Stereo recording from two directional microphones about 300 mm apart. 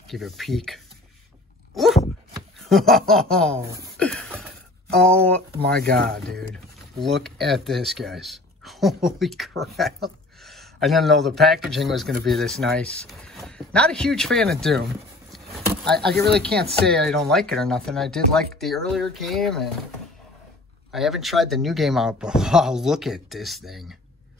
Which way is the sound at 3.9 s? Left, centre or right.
Centre.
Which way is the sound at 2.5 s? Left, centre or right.
Centre.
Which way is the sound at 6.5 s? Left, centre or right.
Centre.